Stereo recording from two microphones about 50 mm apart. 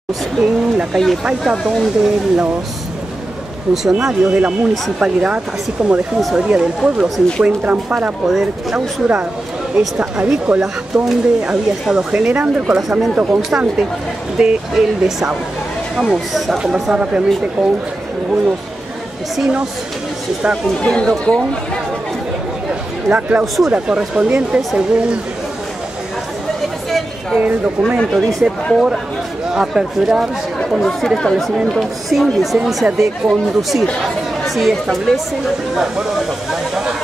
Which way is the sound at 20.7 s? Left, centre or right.
Centre.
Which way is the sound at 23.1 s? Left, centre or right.
Right.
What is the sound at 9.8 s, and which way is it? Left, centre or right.
Speech, right.